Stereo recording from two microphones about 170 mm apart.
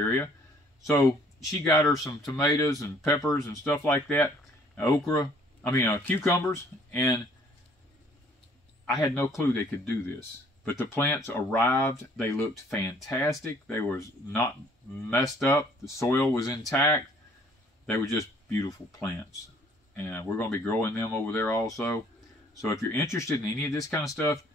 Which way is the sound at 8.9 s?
20° left (ahead or behind).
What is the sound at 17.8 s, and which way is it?
Speech, 15° left (ahead or behind).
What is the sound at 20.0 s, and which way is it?
Speech, 10° left (ahead or behind).